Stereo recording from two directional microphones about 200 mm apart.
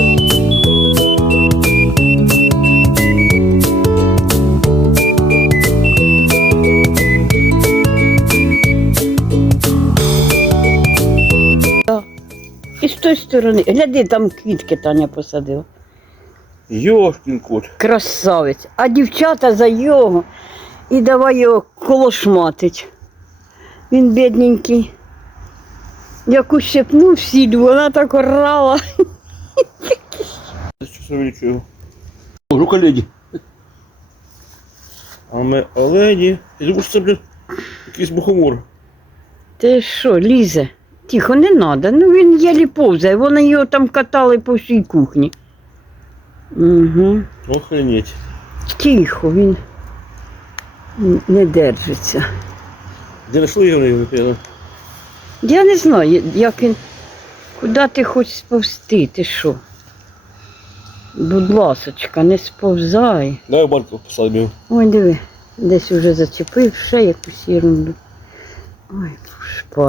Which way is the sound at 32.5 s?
20° left (ahead or behind).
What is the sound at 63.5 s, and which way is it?
Speech, 40° left (ahead or behind).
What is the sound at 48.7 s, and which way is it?
Speech, 5° left (ahead or behind).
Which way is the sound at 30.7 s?
50° left (ahead or behind).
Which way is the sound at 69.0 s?
15° left (ahead or behind).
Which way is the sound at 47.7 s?
50° left (ahead or behind).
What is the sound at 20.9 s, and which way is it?
Speech, 5° right (ahead or behind).